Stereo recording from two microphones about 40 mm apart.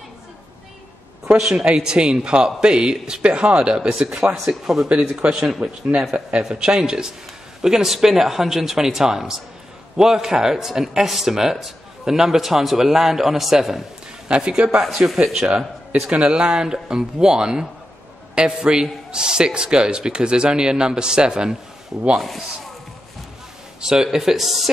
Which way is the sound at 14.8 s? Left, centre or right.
Centre.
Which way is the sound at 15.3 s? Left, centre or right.
Right.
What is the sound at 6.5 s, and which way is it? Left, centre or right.
A man's voice, right.